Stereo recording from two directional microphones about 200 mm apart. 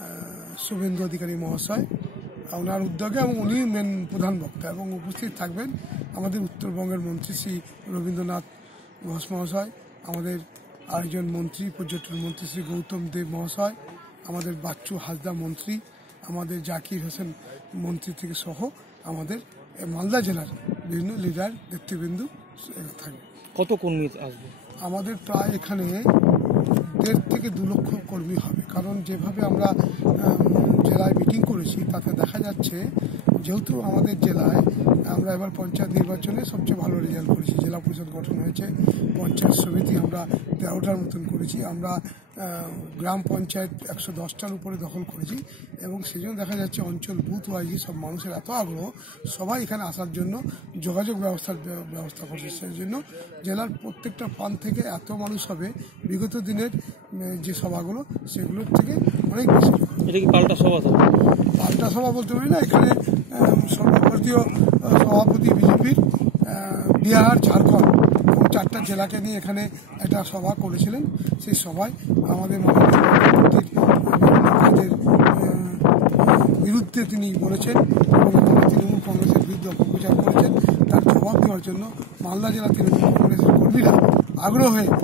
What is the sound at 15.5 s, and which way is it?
Speech, 25° right (ahead or behind).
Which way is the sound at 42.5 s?
10° right (ahead or behind).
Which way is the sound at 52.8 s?
10° right (ahead or behind).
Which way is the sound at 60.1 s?
45° right (ahead or behind).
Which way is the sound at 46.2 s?
5° right (ahead or behind).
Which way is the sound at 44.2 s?
5° right (ahead or behind).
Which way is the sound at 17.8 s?
10° right (ahead or behind).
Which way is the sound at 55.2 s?
10° right (ahead or behind).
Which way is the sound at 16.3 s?
10° right (ahead or behind).